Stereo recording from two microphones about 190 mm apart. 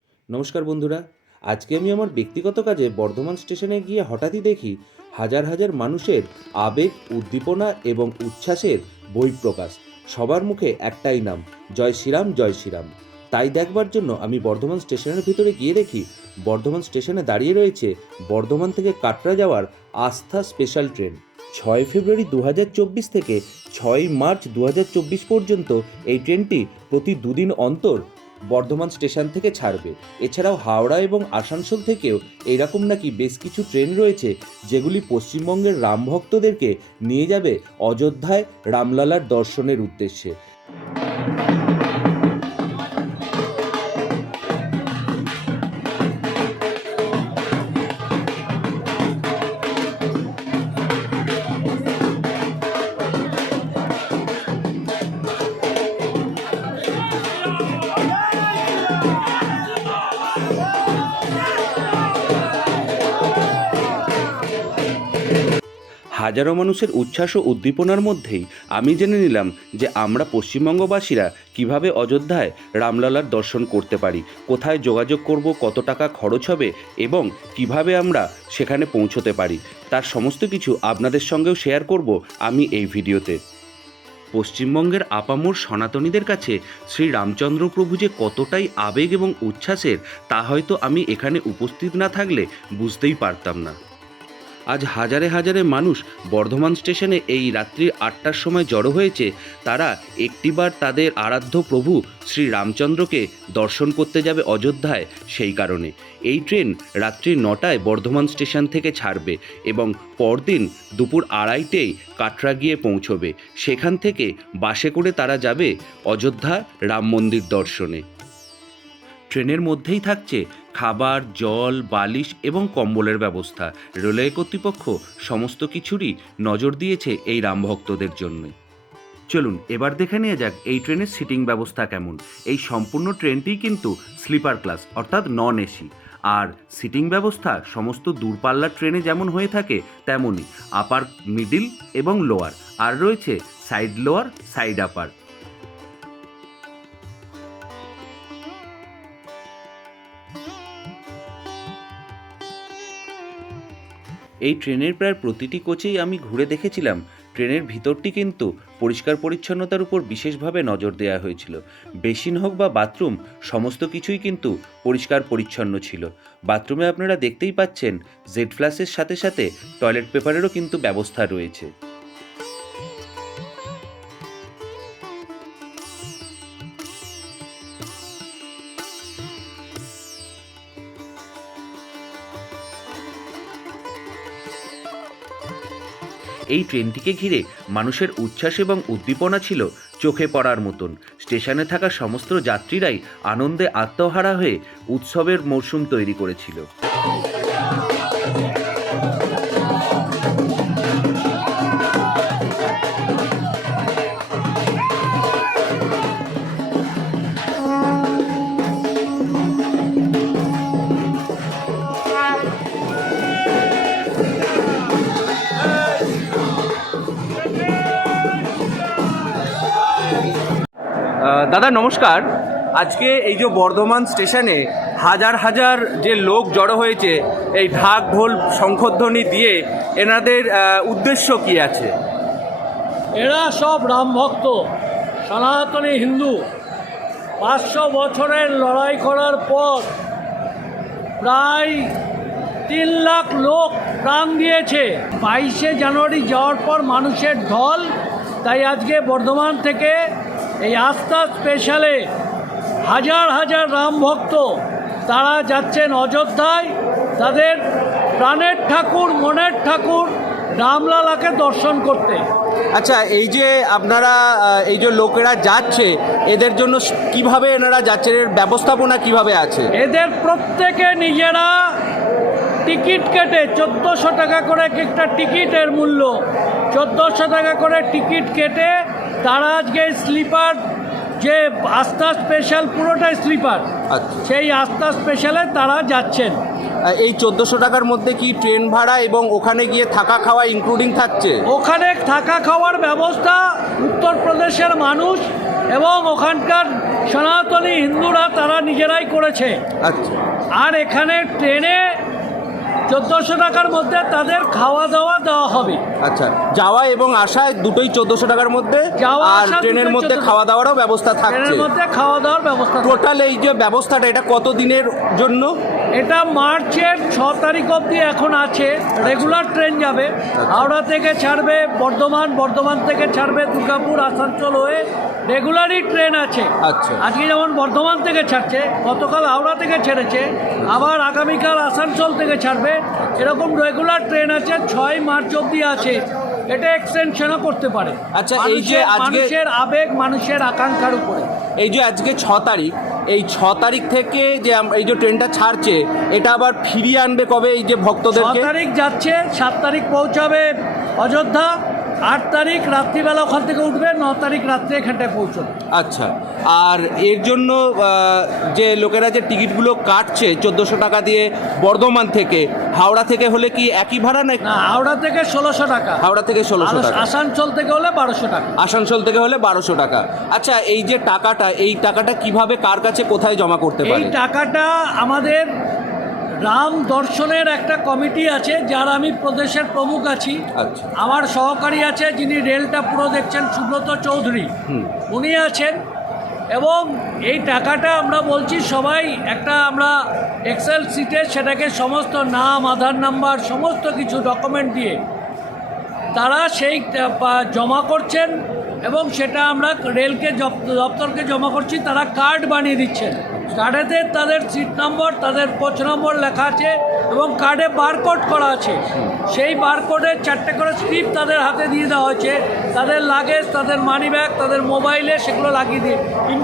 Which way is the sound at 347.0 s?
25° left (ahead or behind).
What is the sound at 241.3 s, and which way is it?
A man's voice, 5° left (ahead or behind).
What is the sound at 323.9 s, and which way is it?
A man's voice, 10° left (ahead or behind).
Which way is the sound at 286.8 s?
25° left (ahead or behind).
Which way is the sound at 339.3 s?
5° left (ahead or behind).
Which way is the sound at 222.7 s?
10° left (ahead or behind).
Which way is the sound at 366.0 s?
25° left (ahead or behind).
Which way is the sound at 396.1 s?
Centre (ahead or behind).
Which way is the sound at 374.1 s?
Centre (ahead or behind).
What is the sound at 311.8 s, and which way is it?
Speech, 5° left (ahead or behind).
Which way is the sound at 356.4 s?
30° left (ahead or behind).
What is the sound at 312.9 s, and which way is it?
A man's voice, 25° left (ahead or behind).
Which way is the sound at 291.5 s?
5° left (ahead or behind).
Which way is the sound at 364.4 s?
Centre (ahead or behind).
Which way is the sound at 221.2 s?
5° left (ahead or behind).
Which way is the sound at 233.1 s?
5° left (ahead or behind).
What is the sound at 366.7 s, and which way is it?
A man's voice, centre (ahead or behind).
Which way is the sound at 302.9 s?
5° left (ahead or behind).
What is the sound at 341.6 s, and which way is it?
Speech, 30° left (ahead or behind).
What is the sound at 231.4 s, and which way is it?
A man's voice, 10° left (ahead or behind).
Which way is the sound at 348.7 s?
5° right (ahead or behind).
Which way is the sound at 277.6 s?
5° left (ahead or behind).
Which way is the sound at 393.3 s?
Centre (ahead or behind).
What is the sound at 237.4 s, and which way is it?
A man's voice, 10° left (ahead or behind).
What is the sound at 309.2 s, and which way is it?
A man's voice, 20° left (ahead or behind).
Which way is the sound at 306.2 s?
25° left (ahead or behind).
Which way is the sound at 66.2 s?
Centre (ahead or behind).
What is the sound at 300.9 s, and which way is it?
Speech, 5° left (ahead or behind).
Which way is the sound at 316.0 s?
5° left (ahead or behind).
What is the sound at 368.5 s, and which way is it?
A man's voice, 30° left (ahead or behind).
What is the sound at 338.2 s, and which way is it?
Speech, 25° left (ahead or behind).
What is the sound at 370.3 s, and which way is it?
A woman's voice, 30° left (ahead or behind).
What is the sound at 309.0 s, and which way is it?
Speech, 5° left (ahead or behind).